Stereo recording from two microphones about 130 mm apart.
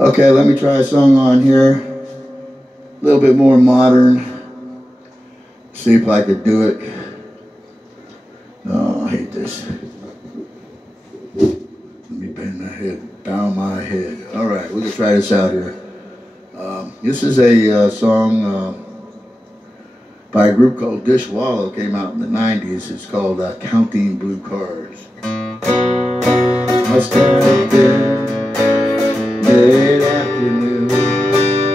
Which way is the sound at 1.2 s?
5° left (ahead or behind).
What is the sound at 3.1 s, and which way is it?
Speech, 10° right (ahead or behind).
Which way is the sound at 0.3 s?
15° right (ahead or behind).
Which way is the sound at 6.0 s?
15° right (ahead or behind).